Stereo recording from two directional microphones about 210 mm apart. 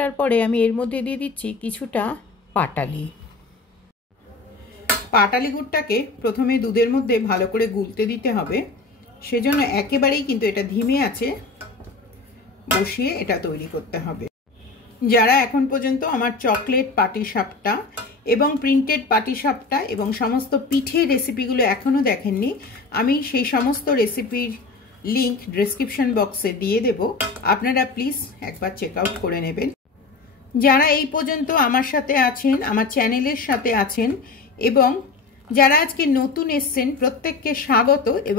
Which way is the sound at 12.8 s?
45° left (ahead or behind).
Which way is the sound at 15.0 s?
45° left (ahead or behind).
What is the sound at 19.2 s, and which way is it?
A woman's voice, 45° left (ahead or behind).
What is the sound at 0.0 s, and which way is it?
Speech, 5° left (ahead or behind).